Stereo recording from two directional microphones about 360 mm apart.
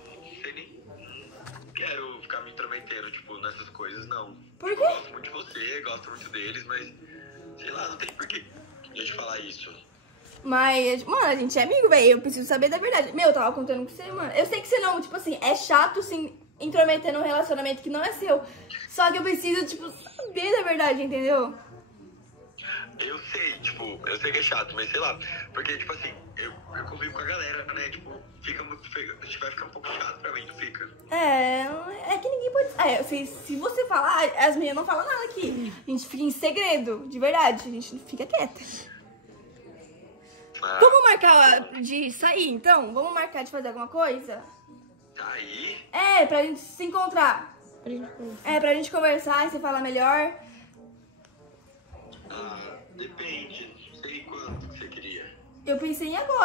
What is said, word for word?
Não sei nem... Não quero ficar me intrometendo, tipo, nessas coisas, não. Por quê? Eu gosto muito de você, gosto muito deles, mas... Sei lá, não tem por que eu te falar isso. Mas, mano, a gente é amigo, velho. Eu preciso saber da verdade. Meu, eu tava contando com você, mano. Eu sei que você não, tipo assim, é chato se intrometer num relacionamento que não é seu. Só que eu preciso, tipo, saber da verdade, entendeu? Eu sei, tipo, eu sei que é chato, mas sei lá. Porque, tipo assim, eu, eu convivo com a galera, né? Tipo, fica muito. A gente vai ficar um pouco chato pra mim, não fica? É, é que ninguém pode. É, se, se você falar, as meninas não falam nada aqui. A gente fica em segredo, de verdade. A gente fica quieta. Ah. Vamos marcar de sair, então? Vamos marcar de fazer alguma coisa? Sair? É, pra gente se encontrar. Pra gente é, pra gente conversar e você falar melhor. Ah, depende. Não sei quanto você queria. Eu pensei em agora.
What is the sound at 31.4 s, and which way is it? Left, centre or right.
A woman's voice, centre.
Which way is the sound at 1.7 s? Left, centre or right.
Centre.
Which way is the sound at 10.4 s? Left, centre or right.
Centre.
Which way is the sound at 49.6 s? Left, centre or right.
Left.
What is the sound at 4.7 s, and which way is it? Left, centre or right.
Speech, centre.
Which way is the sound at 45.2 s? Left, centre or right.
Centre.